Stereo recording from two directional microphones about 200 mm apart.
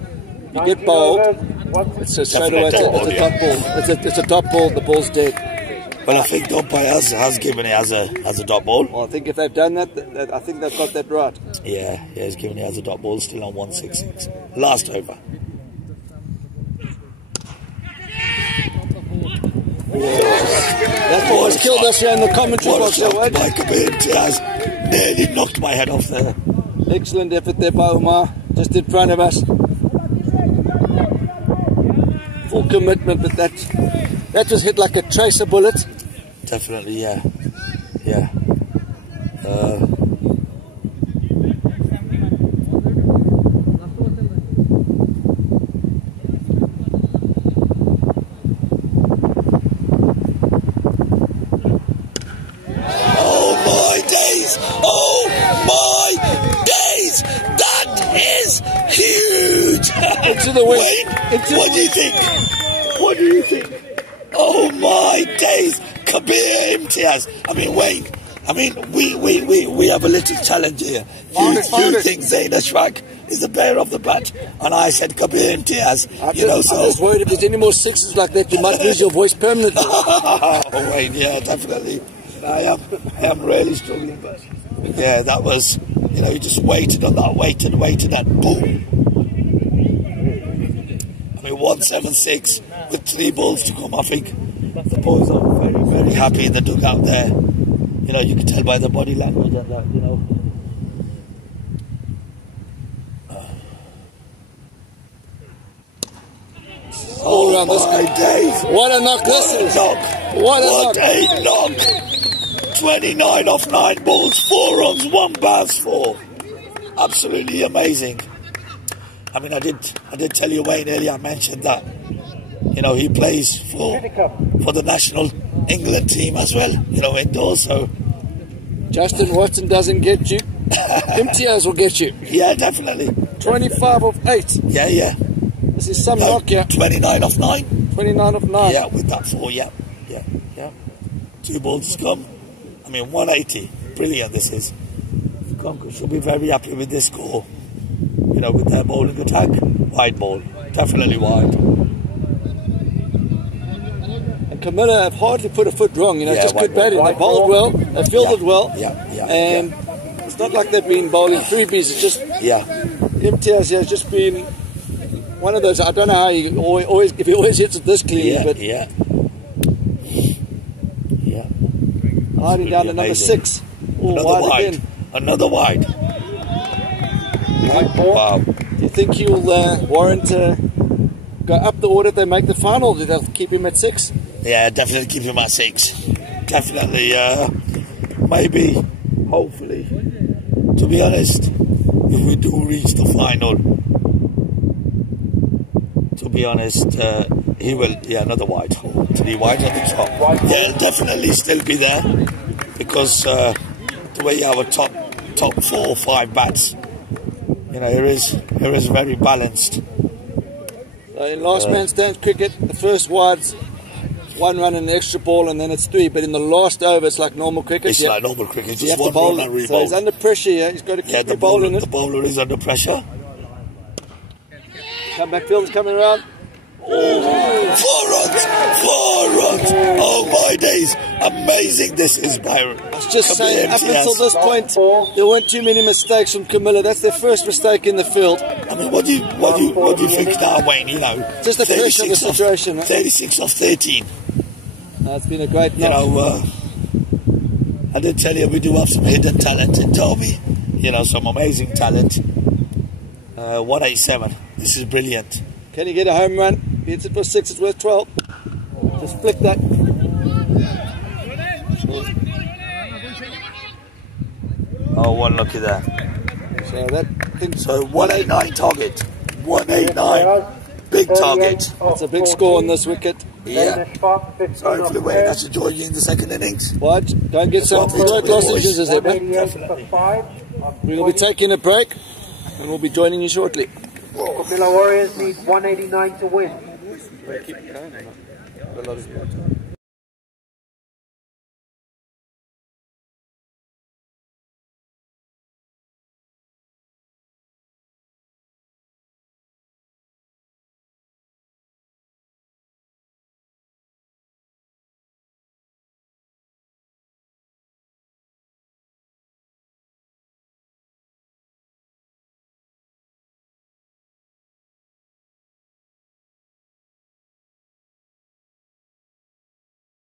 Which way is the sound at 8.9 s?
25° right (ahead or behind).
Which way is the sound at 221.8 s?
40° left (ahead or behind).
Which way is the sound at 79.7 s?
35° left (ahead or behind).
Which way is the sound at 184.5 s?
40° left (ahead or behind).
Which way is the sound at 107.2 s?
40° left (ahead or behind).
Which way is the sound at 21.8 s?
25° right (ahead or behind).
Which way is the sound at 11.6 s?
40° left (ahead or behind).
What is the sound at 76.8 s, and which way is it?
Speech, 35° right (ahead or behind).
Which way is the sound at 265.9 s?
55° left (ahead or behind).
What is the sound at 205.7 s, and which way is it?
Speech, 40° left (ahead or behind).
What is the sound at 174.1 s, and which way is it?
Speech, 40° left (ahead or behind).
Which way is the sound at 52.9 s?
45° left (ahead or behind).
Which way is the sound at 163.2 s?
35° right (ahead or behind).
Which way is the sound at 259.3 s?
35° right (ahead or behind).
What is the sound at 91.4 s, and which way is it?
Speech, 40° left (ahead or behind).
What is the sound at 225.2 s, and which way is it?
Speech, 35° right (ahead or behind).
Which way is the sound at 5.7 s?
45° left (ahead or behind).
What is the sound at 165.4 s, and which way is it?
Speech, 25° right (ahead or behind).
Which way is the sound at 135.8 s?
35° right (ahead or behind).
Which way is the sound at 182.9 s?
25° right (ahead or behind).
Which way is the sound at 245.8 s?
40° left (ahead or behind).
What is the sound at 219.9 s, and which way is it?
Speech, 35° right (ahead or behind).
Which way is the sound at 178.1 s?
40° left (ahead or behind).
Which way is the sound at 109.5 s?
40° left (ahead or behind).